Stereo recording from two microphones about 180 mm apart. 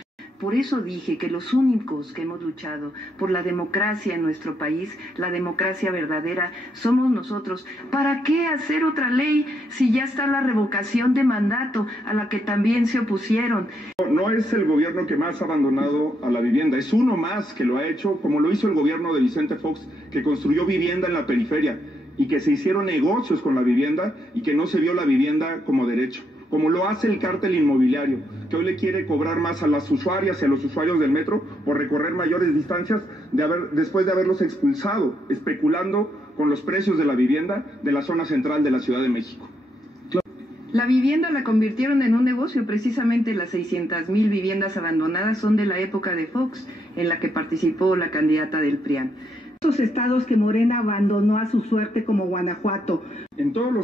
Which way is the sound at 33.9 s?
20° left (ahead or behind).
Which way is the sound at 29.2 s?
20° left (ahead or behind).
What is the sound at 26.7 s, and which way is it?
A man's voice, 20° left (ahead or behind).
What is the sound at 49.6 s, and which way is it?
Speech, 40° left (ahead or behind).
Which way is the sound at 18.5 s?
25° left (ahead or behind).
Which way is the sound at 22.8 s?
25° left (ahead or behind).